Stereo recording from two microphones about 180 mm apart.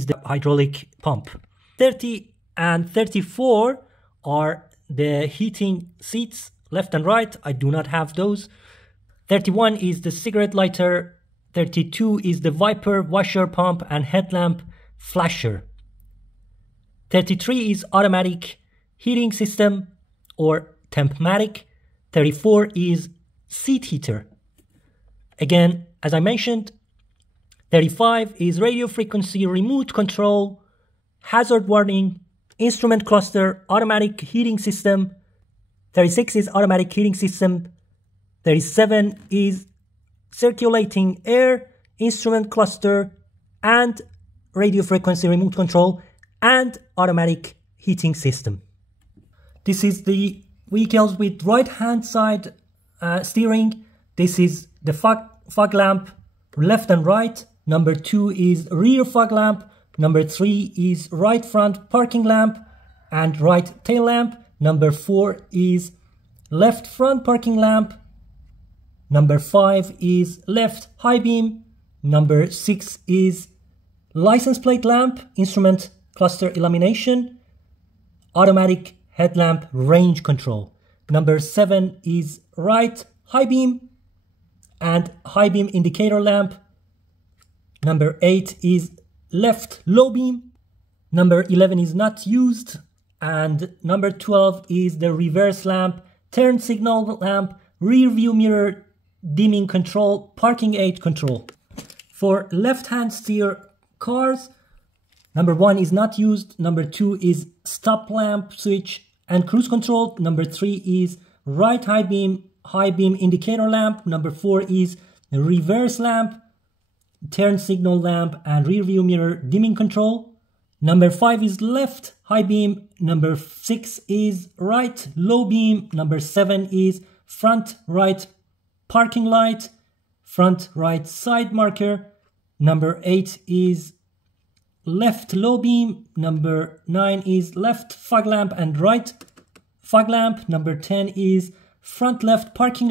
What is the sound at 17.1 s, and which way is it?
Speech, 10° left (ahead or behind).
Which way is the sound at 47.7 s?
15° left (ahead or behind).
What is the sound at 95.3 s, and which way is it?
Speech, 40° right (ahead or behind).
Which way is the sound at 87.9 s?
30° right (ahead or behind).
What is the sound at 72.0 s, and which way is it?
Speech, 30° right (ahead or behind).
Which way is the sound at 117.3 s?
35° right (ahead or behind).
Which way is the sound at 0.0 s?
Centre (ahead or behind).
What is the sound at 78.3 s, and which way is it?
Speech, 35° right (ahead or behind).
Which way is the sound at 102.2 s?
10° right (ahead or behind).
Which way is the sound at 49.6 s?
15° right (ahead or behind).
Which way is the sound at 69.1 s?
20° right (ahead or behind).